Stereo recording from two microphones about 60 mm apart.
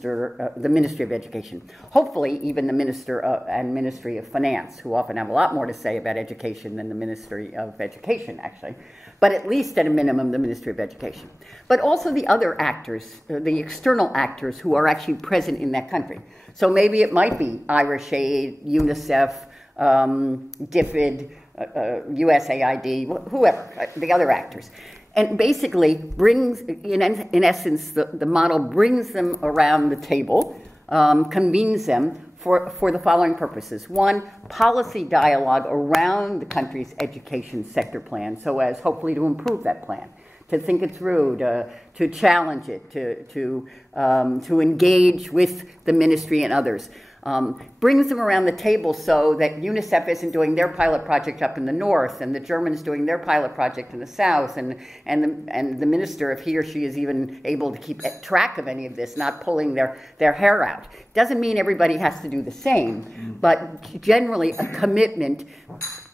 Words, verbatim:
Uh, the Ministry of Education. Hopefully, even the Minister uh, and Ministry of Finance, who often have a lot more to say about education than the Ministry of Education, actually. But at least at a minimum, the Ministry of Education. But also the other actors, uh, the external actors who are actually present in that country. So maybe it might be Irish Aid, UNICEF, um, DFID, uh, uh, U S A I D, wh whoever, uh, the other actors. And basically brings, in, in essence, the, the model brings them around the table, um, convenes them for, for the following purposes. One, policy dialogue around the country's education sector plan, so as hopefully to improve that plan, to think it through, to, to challenge it, to, to, um, to engage with the ministry and others. Um, brings them around the table so that UNICEF isn't doing their pilot project up in the north, and the Germans doing their pilot project in the south, and, and, the, and the minister, if he or she is even able to keep track of any of this, not pulling their, their hair out. Doesn't mean everybody has to do the same, but generally a commitment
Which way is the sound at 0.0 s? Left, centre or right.
Centre.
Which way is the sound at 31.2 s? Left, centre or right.
Centre.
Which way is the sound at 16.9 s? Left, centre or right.
Centre.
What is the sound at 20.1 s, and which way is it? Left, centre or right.
A woman's voice, right.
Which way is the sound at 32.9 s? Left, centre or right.
Centre.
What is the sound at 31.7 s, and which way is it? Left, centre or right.
A woman's voice, centre.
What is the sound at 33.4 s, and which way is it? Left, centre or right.
A woman's voice, centre.